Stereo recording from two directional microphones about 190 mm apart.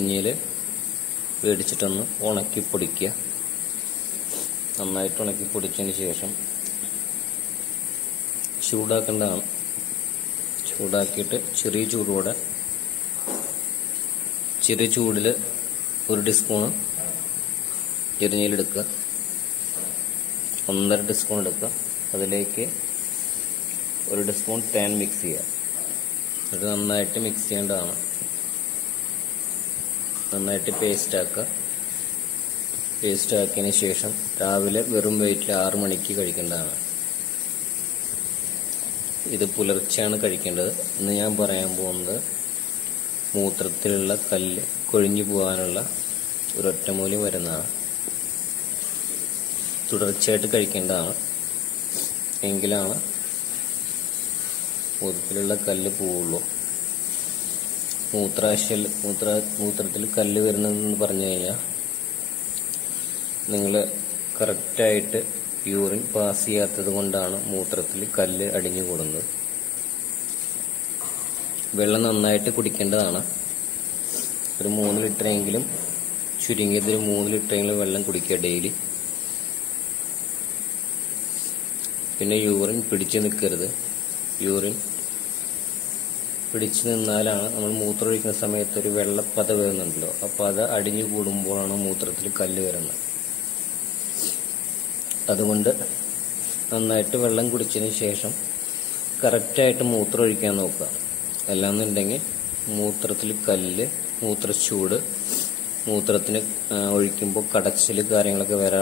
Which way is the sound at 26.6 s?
20° left (ahead or behind).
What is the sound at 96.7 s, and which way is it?
A man's voice, 30° left (ahead or behind).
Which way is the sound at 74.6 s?
15° left (ahead or behind).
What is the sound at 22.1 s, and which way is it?
Speech, 15° left (ahead or behind).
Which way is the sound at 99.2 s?
25° left (ahead or behind).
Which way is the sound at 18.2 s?
25° left (ahead or behind).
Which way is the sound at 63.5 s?
20° left (ahead or behind).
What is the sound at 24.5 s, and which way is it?
Speech, 10° left (ahead or behind).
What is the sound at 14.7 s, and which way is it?
Speech, 35° left (ahead or behind).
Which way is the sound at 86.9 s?
25° left (ahead or behind).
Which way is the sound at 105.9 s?
25° left (ahead or behind).